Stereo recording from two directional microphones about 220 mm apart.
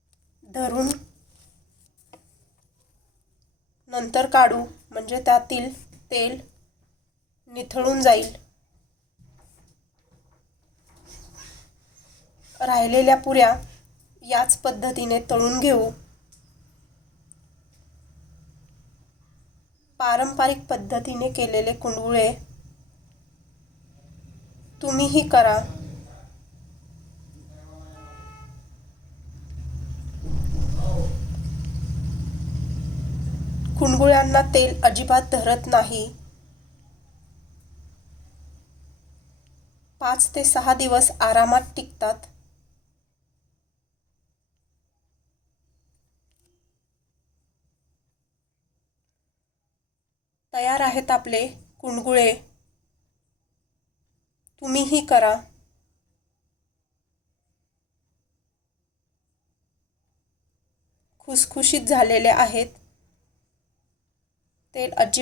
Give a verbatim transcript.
धरून नंतर काढू, म्हणजे त्यातील तेल निथळून जाईल. राहिलेल्या पुऱ्या याच पद्धतीने तळून घेऊ. पारंपरिक पद्धतीने केलेले कुंडुळे तुम्हीही करा. कुंडुळ्यांना तेल अजिबात धरत नाही. पाच ते सहा दिवस आरामात टिकतात. तयार आहेत आपले कुंडुळे. तुम्हीही करा. खुसखुशीत झालेले आहेत. तेल अजिबात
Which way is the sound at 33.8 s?
15° left (ahead or behind).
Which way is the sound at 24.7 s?
15° left (ahead or behind).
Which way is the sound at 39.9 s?
15° left (ahead or behind).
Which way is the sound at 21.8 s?
15° left (ahead or behind).